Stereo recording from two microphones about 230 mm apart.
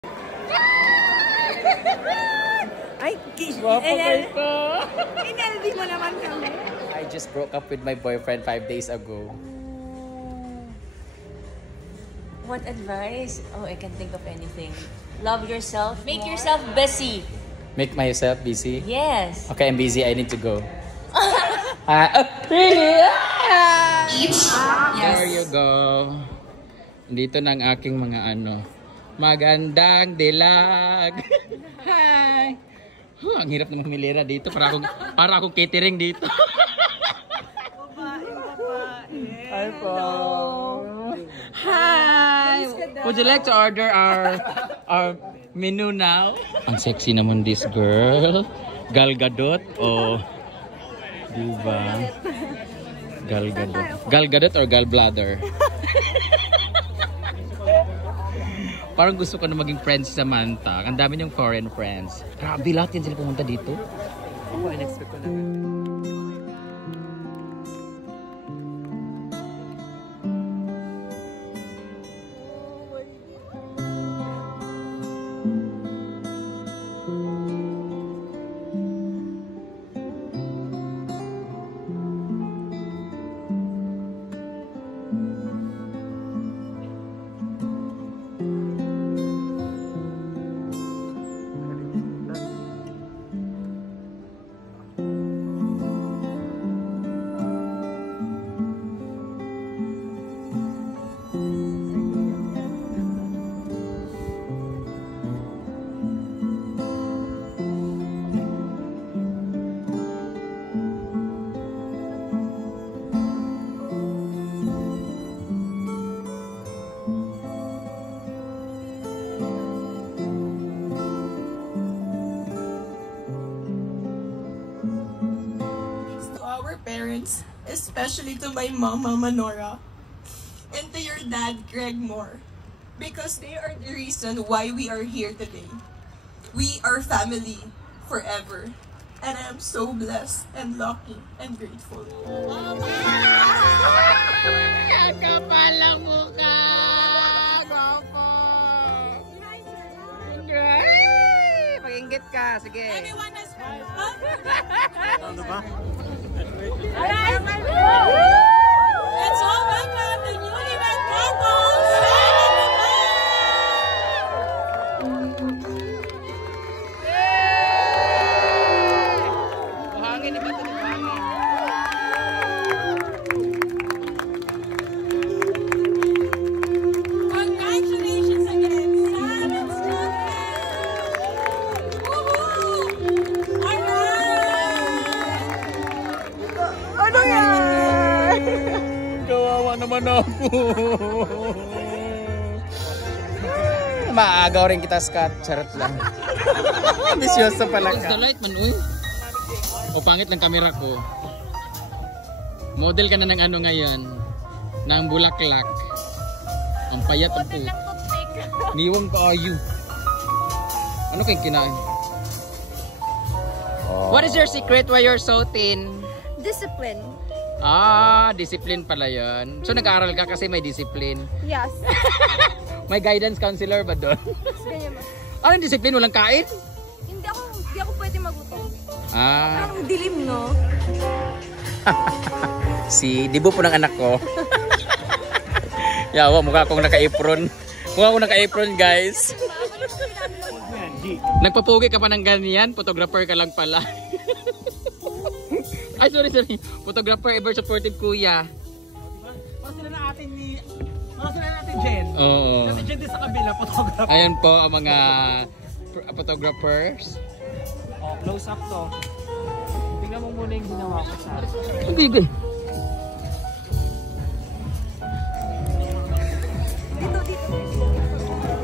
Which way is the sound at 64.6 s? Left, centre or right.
Centre.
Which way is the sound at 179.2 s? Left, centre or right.
Centre.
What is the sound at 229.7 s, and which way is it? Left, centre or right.
Speech, centre.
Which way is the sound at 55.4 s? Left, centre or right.
Centre.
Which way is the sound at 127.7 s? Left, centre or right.
Centre.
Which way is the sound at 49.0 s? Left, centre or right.
Left.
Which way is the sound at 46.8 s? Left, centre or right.
Left.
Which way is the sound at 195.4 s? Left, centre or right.
Centre.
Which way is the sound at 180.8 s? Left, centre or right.
Centre.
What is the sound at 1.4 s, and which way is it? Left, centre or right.
Bird, centre.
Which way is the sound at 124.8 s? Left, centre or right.
Centre.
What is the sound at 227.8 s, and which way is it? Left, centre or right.
Music, centre.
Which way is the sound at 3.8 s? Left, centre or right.
Centre.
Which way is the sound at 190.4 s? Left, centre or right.
Centre.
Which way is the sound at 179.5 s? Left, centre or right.
Centre.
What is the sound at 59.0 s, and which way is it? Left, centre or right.
A man's voice, left.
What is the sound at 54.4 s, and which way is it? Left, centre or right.
Speech, centre.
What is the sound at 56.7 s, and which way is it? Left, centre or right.
Vehicle, right.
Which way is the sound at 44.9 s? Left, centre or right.
Right.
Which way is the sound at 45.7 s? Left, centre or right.
Left.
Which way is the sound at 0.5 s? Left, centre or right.
Centre.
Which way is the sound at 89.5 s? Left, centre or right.
Centre.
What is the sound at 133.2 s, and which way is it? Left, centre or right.
A woman's voice, centre.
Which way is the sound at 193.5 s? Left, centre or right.
Centre.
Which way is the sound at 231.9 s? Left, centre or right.
Centre.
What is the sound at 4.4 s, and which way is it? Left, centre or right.
Speech, centre.